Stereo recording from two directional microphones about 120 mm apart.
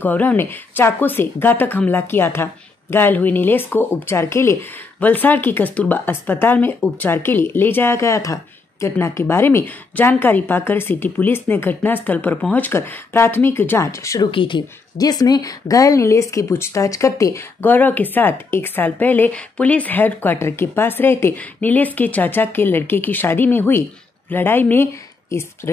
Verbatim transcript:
गौरव ने चाकू से घातक हमला किया था। घायल हुए नीलेश को उपचार के लिए वलसाड़ की कस्तूरबा अस्पताल में उपचार के लिए ले जाया गया था। घटना के बारे में जानकारी पाकर सिटी पुलिस ने घटनास्थल पर पहुंचकर प्राथमिक जांच शुरू की थी, जिसमें घायल नीलेश की पूछताछ करते गौरव के साथ एक साल पहले पुलिस हेडक्वार्टर के पास रहते नीलेश के चाचा के लड़के की शादी में हुई लड़ाई में इस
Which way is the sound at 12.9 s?
20° left (ahead or behind).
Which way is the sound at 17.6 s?
15° left (ahead or behind).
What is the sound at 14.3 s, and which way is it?
Speech, 45° left (ahead or behind).